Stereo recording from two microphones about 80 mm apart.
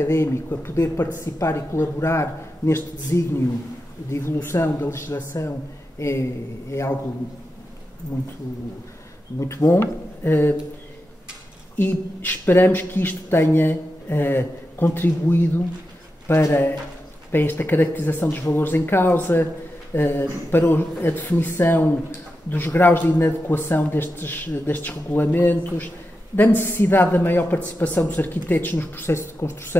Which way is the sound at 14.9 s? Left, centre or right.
Left.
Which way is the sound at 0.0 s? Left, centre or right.
Left.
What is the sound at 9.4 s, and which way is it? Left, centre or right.
Speech, left.